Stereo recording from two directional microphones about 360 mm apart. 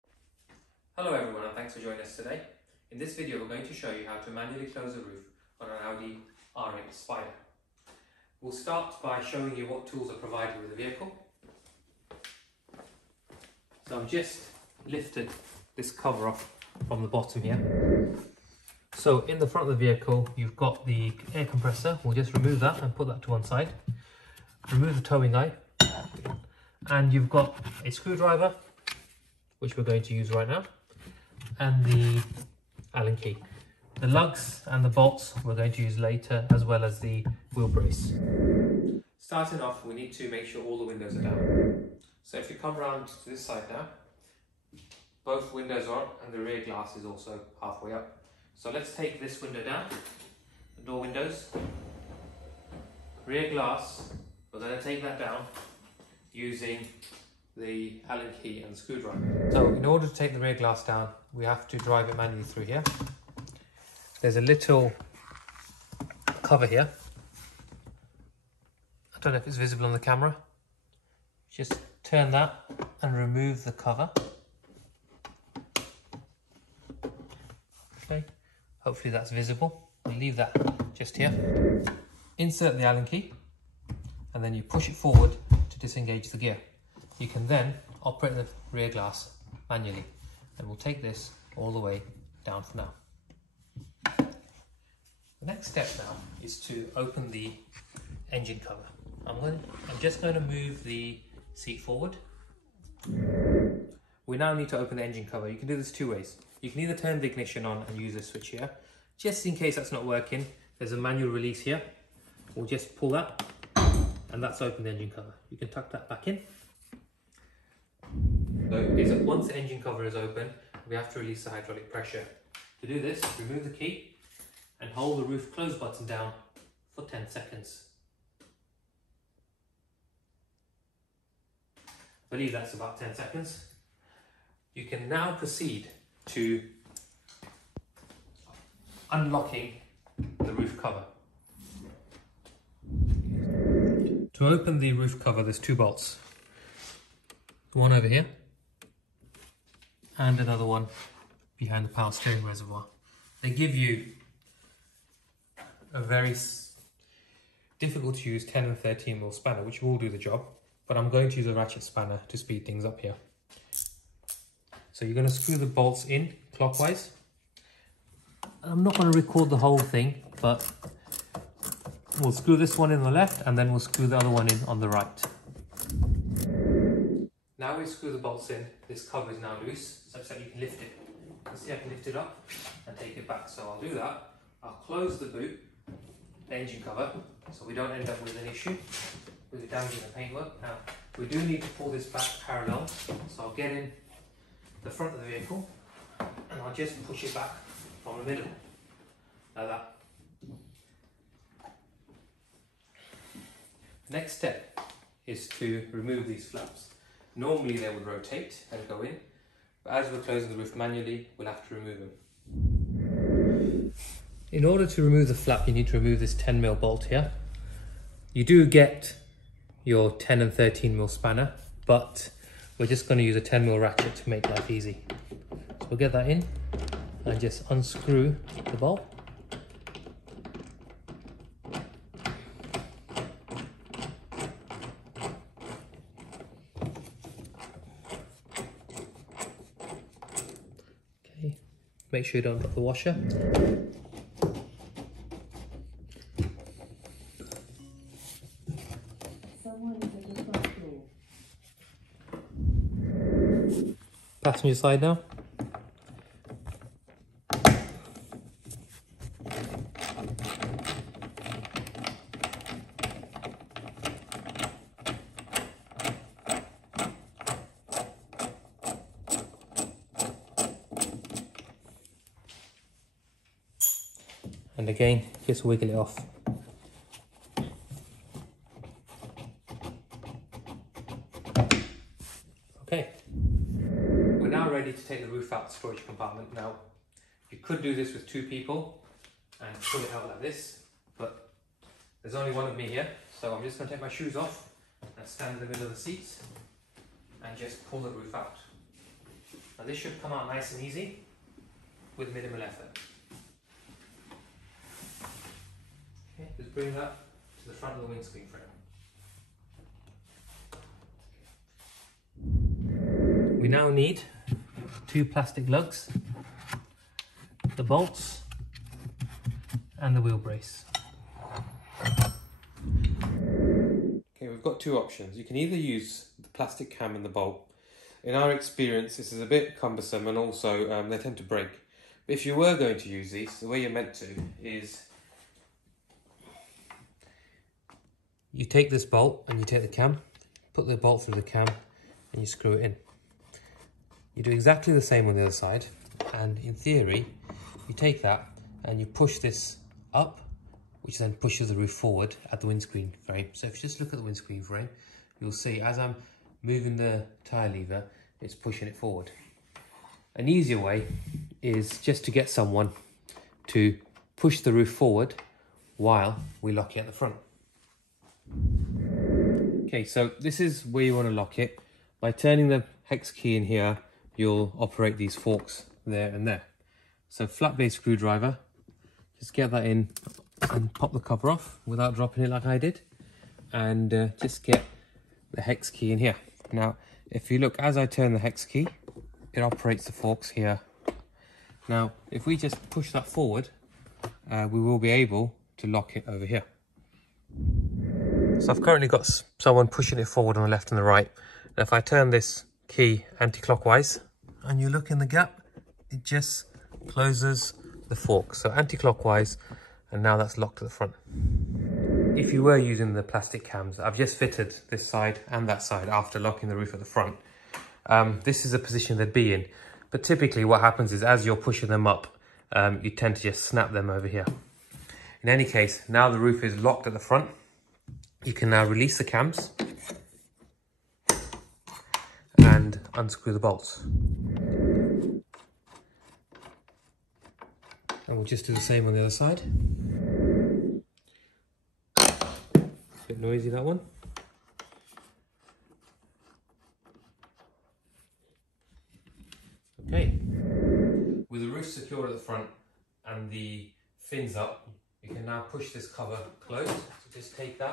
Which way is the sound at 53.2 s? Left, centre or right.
Centre.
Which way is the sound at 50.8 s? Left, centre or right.
Centre.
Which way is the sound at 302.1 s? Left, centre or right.
Centre.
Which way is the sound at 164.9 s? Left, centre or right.
Left.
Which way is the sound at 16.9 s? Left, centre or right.
Centre.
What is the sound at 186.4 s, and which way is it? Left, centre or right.
Speech, centre.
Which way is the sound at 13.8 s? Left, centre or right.
Centre.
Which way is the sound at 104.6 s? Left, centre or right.
Centre.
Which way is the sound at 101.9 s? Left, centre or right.
Left.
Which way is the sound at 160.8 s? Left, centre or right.
Left.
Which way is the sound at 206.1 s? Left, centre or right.
Centre.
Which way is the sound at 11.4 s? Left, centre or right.
Centre.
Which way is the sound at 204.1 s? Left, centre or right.
Centre.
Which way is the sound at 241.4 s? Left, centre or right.
Centre.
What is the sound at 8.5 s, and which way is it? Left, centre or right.
Speech, centre.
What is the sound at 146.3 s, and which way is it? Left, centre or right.
Mechanisms, centre.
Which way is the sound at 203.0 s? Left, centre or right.
Centre.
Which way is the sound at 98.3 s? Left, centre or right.
Left.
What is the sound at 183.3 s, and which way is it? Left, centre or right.
Speech, centre.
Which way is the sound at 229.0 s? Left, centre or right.
Centre.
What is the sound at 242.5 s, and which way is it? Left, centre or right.
Speech, centre.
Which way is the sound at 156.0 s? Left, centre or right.
Centre.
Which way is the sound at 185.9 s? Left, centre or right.
Centre.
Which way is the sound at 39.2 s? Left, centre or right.
Centre.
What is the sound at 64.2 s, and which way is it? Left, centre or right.
Speech, left.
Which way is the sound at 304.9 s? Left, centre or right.
Centre.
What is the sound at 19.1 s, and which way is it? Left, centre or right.
Speech, centre.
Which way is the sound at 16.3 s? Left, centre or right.
Centre.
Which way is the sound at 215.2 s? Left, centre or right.
Centre.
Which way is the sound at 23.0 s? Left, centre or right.
Centre.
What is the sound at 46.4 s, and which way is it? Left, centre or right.
Speech, centre.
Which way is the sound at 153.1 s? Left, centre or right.
Centre.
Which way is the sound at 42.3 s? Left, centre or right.
Centre.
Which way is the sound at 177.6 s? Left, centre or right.
Centre.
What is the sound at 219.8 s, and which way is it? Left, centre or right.
Speech, left.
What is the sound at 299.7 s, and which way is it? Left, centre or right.
Speech, centre.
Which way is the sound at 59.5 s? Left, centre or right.
Centre.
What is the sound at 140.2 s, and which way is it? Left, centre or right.
Beatboxing, centre.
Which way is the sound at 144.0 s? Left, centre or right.
Left.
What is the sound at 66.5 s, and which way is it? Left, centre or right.
Speech, left.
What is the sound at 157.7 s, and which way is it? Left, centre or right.
Speech, left.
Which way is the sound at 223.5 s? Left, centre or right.
Centre.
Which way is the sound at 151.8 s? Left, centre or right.
Left.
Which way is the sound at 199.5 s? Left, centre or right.
Centre.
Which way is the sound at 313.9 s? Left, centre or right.
Centre.